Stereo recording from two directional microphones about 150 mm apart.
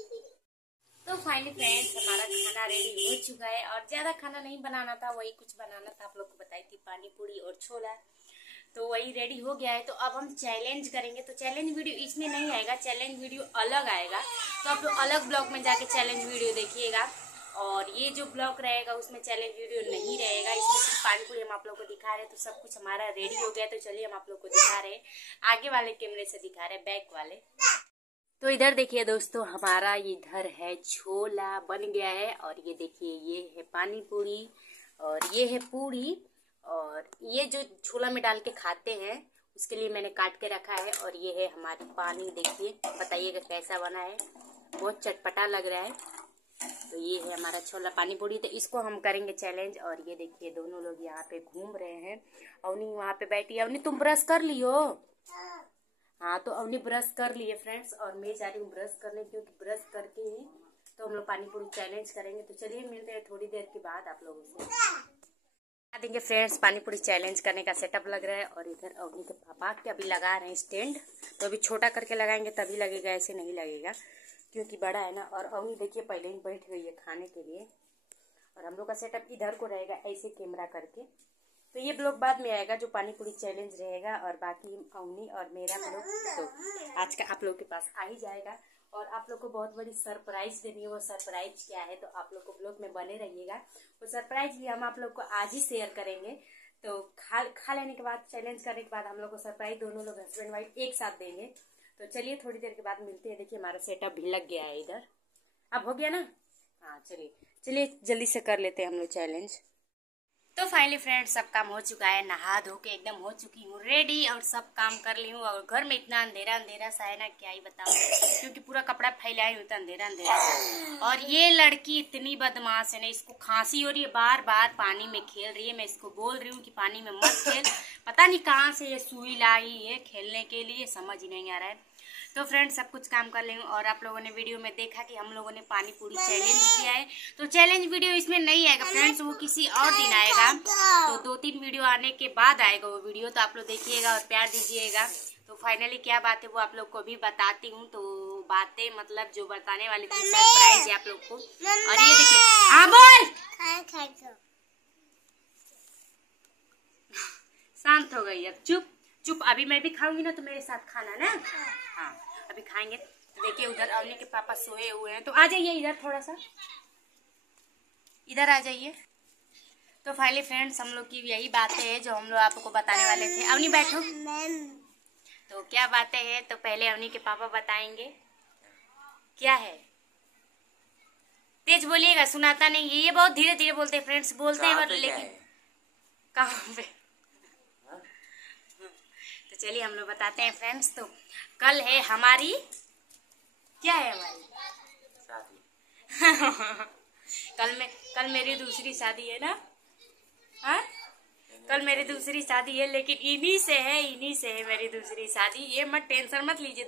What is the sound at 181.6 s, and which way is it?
A woman's voice, 5° right (ahead or behind).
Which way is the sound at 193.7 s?
5° right (ahead or behind).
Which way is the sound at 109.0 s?
10° right (ahead or behind).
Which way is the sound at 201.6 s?
Centre (ahead or behind).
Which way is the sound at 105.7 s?
15° left (ahead or behind).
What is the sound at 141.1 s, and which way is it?
A woman's voice, centre (ahead or behind).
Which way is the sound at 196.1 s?
5° right (ahead or behind).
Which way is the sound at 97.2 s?
15° left (ahead or behind).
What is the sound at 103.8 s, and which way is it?
A woman's voice, 45° left (ahead or behind).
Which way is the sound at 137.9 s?
Centre (ahead or behind).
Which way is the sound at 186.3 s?
5° right (ahead or behind).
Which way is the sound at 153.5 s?
30° left (ahead or behind).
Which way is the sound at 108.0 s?
5° left (ahead or behind).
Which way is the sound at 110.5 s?
5° left (ahead or behind).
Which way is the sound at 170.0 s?
Centre (ahead or behind).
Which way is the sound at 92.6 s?
10° left (ahead or behind).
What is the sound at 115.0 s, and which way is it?
A woman's voice, 10° left (ahead or behind).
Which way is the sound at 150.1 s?
30° left (ahead or behind).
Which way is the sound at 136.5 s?
25° left (ahead or behind).